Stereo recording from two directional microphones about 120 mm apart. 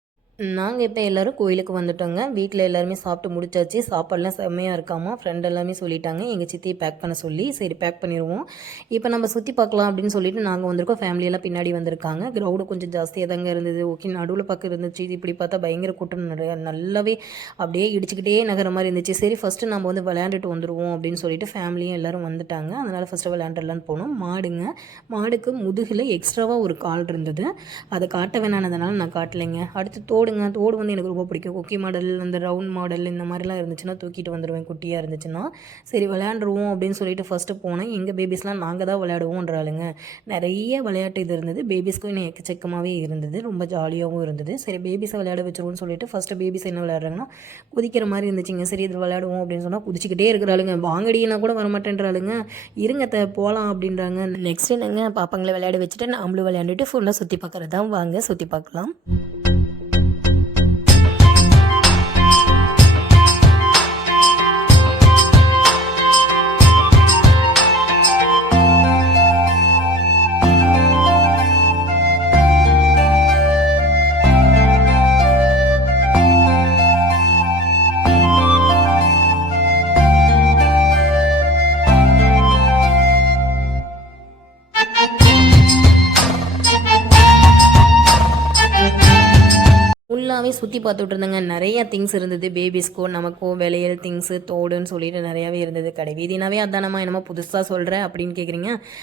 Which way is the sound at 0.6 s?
30° right (ahead or behind).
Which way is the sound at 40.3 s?
30° right (ahead or behind).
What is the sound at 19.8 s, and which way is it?
A woman's voice, 30° right (ahead or behind).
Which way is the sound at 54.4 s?
45° right (ahead or behind).